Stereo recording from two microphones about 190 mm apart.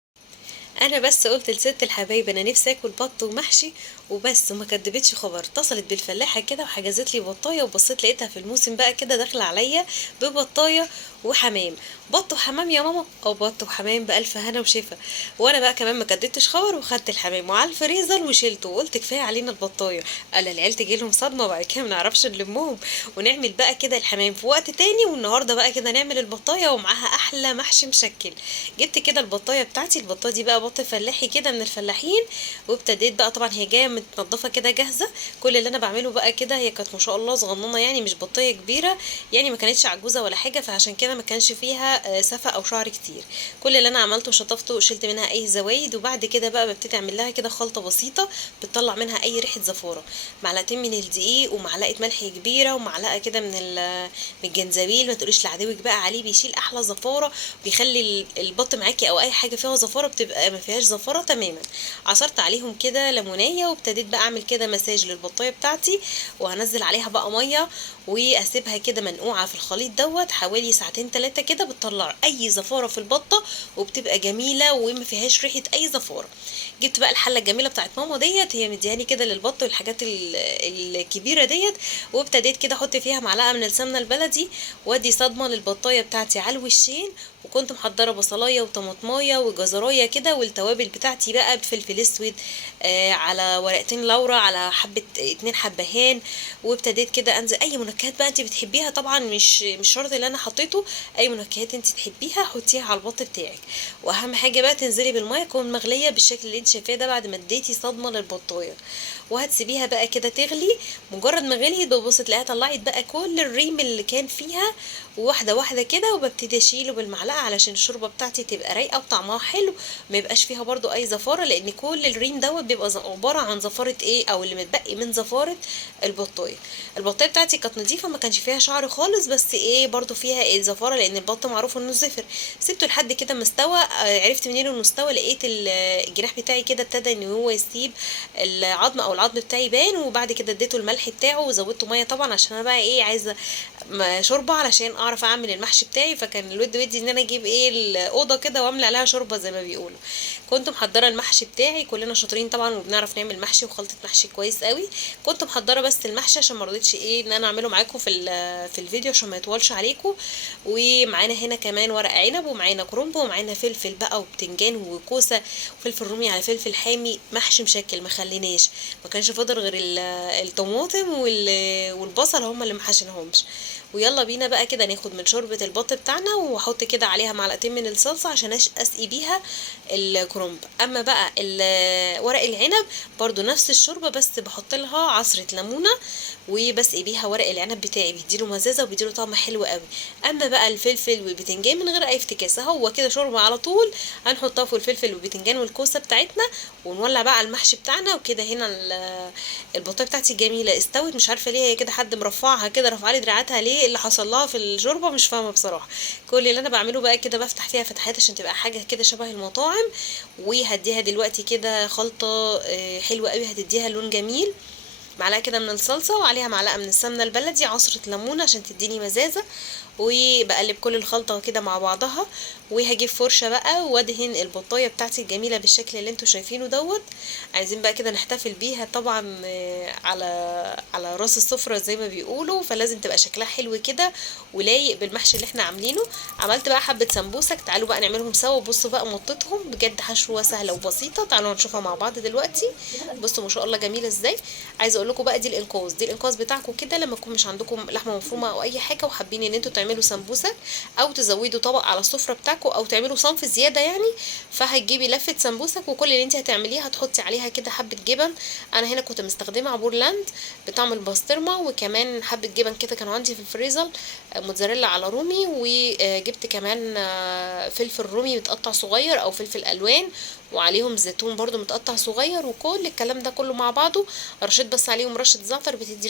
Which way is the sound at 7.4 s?
10° left (ahead or behind).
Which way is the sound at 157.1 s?
20° left (ahead or behind).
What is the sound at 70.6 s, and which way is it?
A woman's voice, 65° left (ahead or behind).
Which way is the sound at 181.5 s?
70° left (ahead or behind).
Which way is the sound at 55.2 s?
10° left (ahead or behind).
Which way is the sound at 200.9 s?
10° left (ahead or behind).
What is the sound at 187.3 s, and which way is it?
Speech, 15° left (ahead or behind).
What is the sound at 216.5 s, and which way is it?
A woman's voice, 65° left (ahead or behind).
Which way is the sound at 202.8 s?
10° left (ahead or behind).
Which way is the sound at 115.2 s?
10° left (ahead or behind).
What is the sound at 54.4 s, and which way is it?
A woman's voice, 70° left (ahead or behind).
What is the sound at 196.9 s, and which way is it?
Speech, 15° left (ahead or behind).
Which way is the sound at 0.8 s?
10° left (ahead or behind).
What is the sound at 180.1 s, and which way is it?
A woman's voice, 10° left (ahead or behind).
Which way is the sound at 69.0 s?
10° left (ahead or behind).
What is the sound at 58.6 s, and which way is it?
Speech, 10° left (ahead or behind).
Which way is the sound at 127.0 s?
10° left (ahead or behind).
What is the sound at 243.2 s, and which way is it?
Speech, 15° left (ahead or behind).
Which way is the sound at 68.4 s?
65° left (ahead or behind).